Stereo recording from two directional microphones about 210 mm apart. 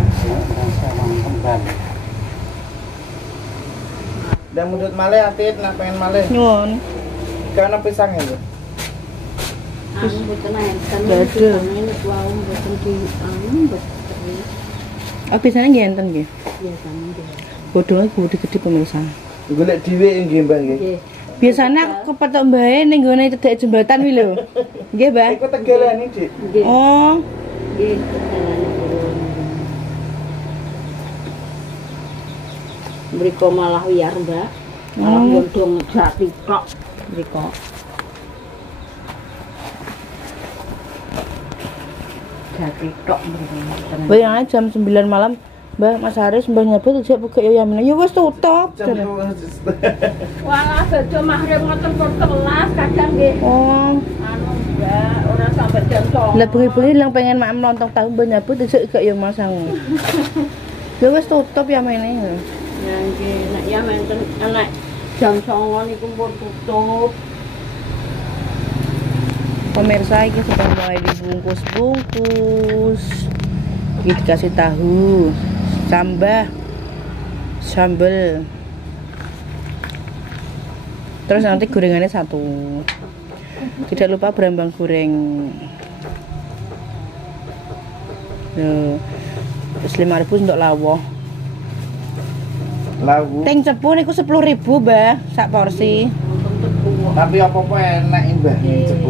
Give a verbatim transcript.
Dan mudut malih atit nak pengen malih. Nyuwun. Karena pisang itu. Anu mboten enten. Jadul. Ini wau mboten di anu mboten. Ah biasane nggih enten nggih. Iya sampe. Bodhonge gede-gede pemirsa. Golek dhewe nggih Mbak nggih. Biasanya kepetok mbae ning gone cedhak jembatan kuwi lho. Nggih, Mbak. Iku tegalane, Dik. Nggih. Oh. Nggih, tegalane. Mriko malah wiyar, Mbak. Malah bodhong ngejak tikok mriko. Jak tikok mriko. Bayang jam sembilan malam Mbak Mas Haris mbah nyebut ijek buka ya yamene. Ya wis tutup. Walah bejo mahrib ngoten pun telas kadang nggih. Oh. Anu Mbak, ora sampe jam songo. Lah bengi-bengi lang pengen mak melontong tahu mbah nyebut ijek gak ya masang. Ya wis tutup yamene. Ya nggih, nek ya menten nek jam songo niku pun tutup. Pemirsa iki sudah mulai dibungkus-bungkus. Iki dikasih tahu, tambah sambal. Terus nanti gorengannya satu. Tidak lupa berambang goreng. Tuh. lima ribu untuk lawuh. Lawuh. Teng cepu niku sepuluh ribu, Mbah, sak porsi. Tapi apa-apa enak, Mbah, cepu.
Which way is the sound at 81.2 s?
50° right (ahead or behind).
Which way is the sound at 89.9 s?
55° right (ahead or behind).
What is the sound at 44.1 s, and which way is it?
Speech, 30° right (ahead or behind).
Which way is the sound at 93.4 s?
50° right (ahead or behind).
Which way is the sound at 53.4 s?
40° right (ahead or behind).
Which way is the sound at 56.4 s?
45° right (ahead or behind).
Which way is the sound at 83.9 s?
50° right (ahead or behind).